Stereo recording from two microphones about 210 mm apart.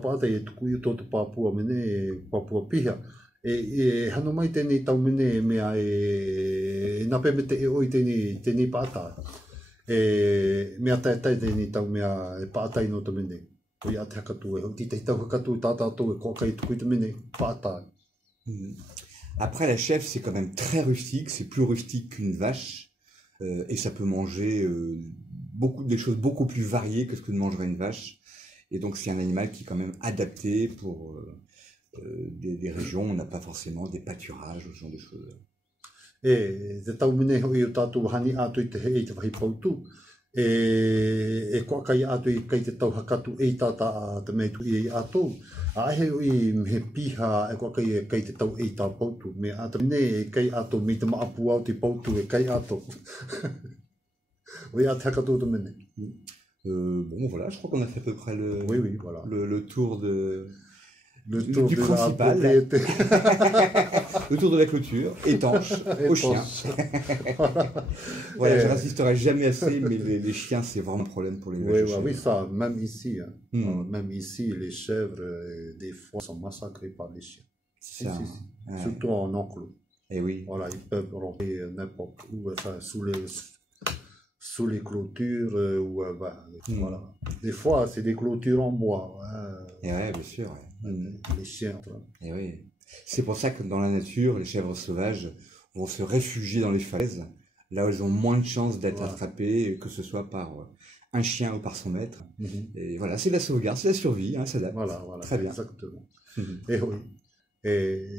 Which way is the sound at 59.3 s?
35° right (ahead or behind).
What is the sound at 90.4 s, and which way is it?
Speech, 30° right (ahead or behind).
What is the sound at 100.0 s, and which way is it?
Speech, 25° right (ahead or behind).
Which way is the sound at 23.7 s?
30° right (ahead or behind).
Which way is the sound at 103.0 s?
30° right (ahead or behind).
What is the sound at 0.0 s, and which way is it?
Speech, 10° right (ahead or behind).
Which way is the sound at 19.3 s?
30° right (ahead or behind).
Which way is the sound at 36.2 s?
10° right (ahead or behind).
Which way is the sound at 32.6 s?
30° right (ahead or behind).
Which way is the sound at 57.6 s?
45° right (ahead or behind).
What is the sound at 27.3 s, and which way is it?
Speech, 35° right (ahead or behind).